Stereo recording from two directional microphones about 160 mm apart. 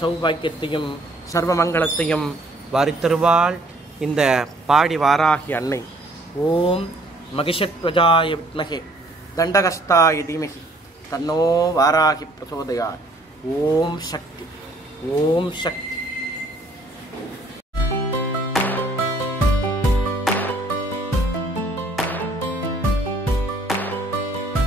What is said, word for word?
சௌபாக்கியத்தையும் சர்வமங்கலத்தையும் வாரித்தருவாள் இந்த பாடி வாராகி அன்னை. ஓம் மகிஷத்வஜாய வித்மஹே தண்டகஸ்தாய தீமஹி தன்னோ வாராகி பிரசோதயாத். ஓம் சக்தி, ஓம் சக்தி.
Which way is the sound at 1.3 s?
20° left (ahead or behind).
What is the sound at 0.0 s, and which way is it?
A man's voice, 30° left (ahead or behind).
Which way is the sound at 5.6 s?
20° left (ahead or behind).